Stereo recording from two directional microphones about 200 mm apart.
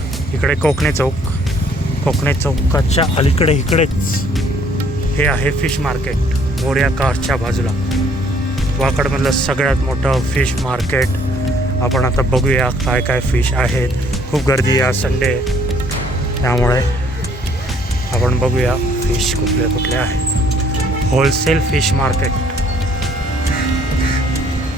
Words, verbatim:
इकडे कोकणे चौक, कोकणे चौकाच्या अलीकडे इकडेच हे आहे फिश मार्केट, मोरया कारच्या बाजूला. वाकडमधलं सगळ्यात मोठं फिश मार्केट. आपण आता बघूया काय काय फिश आहेत. खूप गर्दी आहे, संडे, त्यामुळे आपण बघूया फिश कुठले कुठले आहेत. Wholesale fish market.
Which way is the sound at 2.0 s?
10° left (ahead or behind).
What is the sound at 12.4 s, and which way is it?
Speech, 5° left (ahead or behind).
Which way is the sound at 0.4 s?
5° left (ahead or behind).